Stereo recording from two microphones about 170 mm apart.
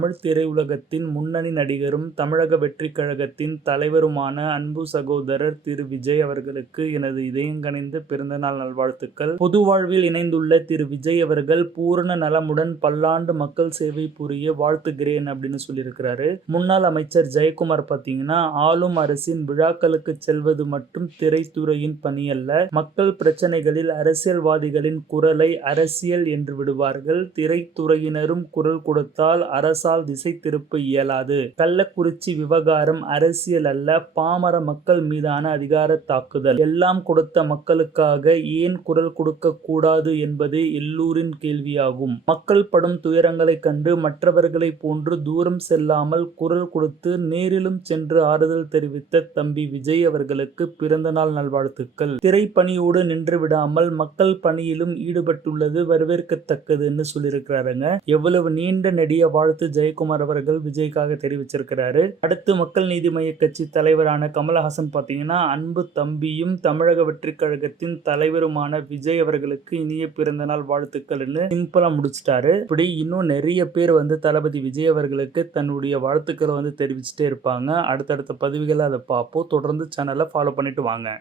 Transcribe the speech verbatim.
தமிழ் திரையுலகத்தின் முன்னணி நடிகரும் தமிழக வெற்றிக் கழகத்தின் தலைவருமான அன்பு சகோதரர் திரு விஜய் அவர்களுக்கு எனது இதயங்கனிந்த பிறந்தநாள் நல்வாழ்த்துக்கள். பொது வாழ்வில் இணைந்துள்ள திரு விஜய் அவர்கள் பூரண நலமுடன் பல்லாண்டு மக்கள் சேவை புரிய வாழ்த்துகிறேன் அப்படின்னு சொல்லியிருக்கிறாரு. முன்னாள் அமைச்சர் ஜெயக்குமார் பார்த்தீங்கன்னா, ஆளும் அரசின் விழாக்களுக்கு செல்வது மட்டும் திரைத்துறையின் பணி அல்ல, மக்கள் பிரச்சனைகளில் அரசியல்வாதிகளின் குரலை அரசியல் என்று விடுவார்கள், திரைத்துறையினரும் குரல் கொடுத்தால் அரசால் திசை திருப்ப இயலாது. கள்ளக்குறிச்சி விவகாரம் அரசியல் அல்ல, பாமர மக்கள் மீதான அதிகார தாக்குதல். எல்லாம் கொடுத்த மக்களுக்காக ஏன் குரல் கொடுக்க கூடாது என்பது எல்லோரின் கேள்வியாகும். மக்கள் படும் துயரங்களை கண்டு மற்றவர்களை போன்று தூரம் செல்லாமல் குரல் கொடுத்து நேரிலும் சென்று ஆறுதல் தெரிவித்த தம்பி விஜய் அவர்களுக்கு பிறந்த நாள் நல்வாழ்த்துக்கள். திரைப்பணியோடு நின்று விடாமல் மக்கள் பணியிலும் ஈடுபட்டுள்ளது வரவேற்கத்தக்கதுன்னு சொல்லியிருக்கிறாருங்க. எவ்வளவு நீண்ட நெடிய வாழ்த்து ஜெயக்குமார் அவர்கள் விஜய்க்காக தெரிவிச்சிருக்கிறாரு. அடுத்து மக்கள் நீதி மய்ய கட்சி தலைவரான கமலஹாசன் பார்த்தீங்கன்னா, அன்பு தம்பியும் தமிழக வெற்றிக் கழகத்தின் தலைவருமான விஜய் அவர்களுக்கு இனிய பிறந்த நாள் வாழ்த்துக்கள்னு சிம்பிளா முடிச்சிட்டாரு. இப்படி இன்னும் நிறைய பேர் வந்து தளபதி விஜய் அவர்களுக்கு தன்னுடைய வாழ்த்துக்களை வந்து தெரிவிச்சுட்டே இருப்பாங்க. அடுத்தடுத்த பதிவுகளை அதை பார்ப்போம். தொடர்ந்து சேனலை ஃபாலோ பண்ணிட்டு வாங்க.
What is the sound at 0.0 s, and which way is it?
Speech, 35° right (ahead or behind).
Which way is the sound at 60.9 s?
35° right (ahead or behind).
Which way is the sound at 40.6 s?
35° right (ahead or behind).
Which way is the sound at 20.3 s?
30° right (ahead or behind).